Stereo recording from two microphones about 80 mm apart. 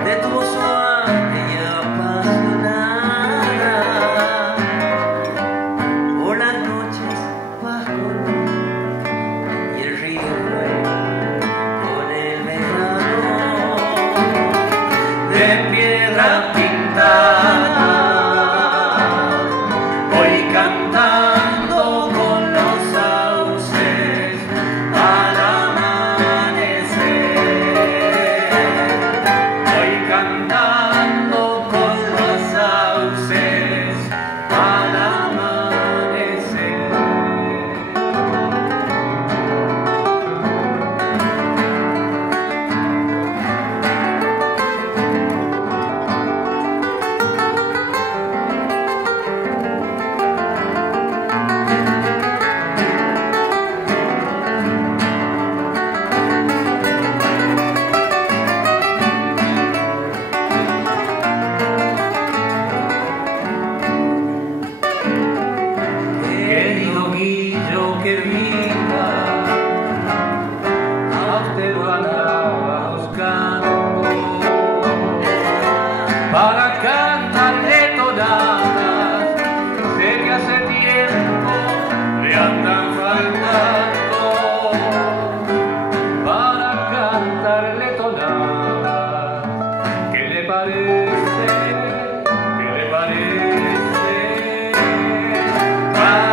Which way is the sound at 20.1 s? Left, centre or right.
Right.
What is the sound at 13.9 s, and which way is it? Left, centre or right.
Music, right.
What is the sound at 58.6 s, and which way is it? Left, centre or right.
Music, right.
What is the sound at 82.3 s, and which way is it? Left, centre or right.
Music, right.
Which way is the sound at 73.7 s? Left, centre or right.
Right.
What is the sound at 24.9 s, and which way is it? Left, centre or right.
Music, right.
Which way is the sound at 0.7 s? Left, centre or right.
Right.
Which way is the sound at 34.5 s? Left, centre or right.
Right.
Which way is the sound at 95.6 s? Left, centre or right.
Right.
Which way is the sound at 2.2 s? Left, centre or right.
Right.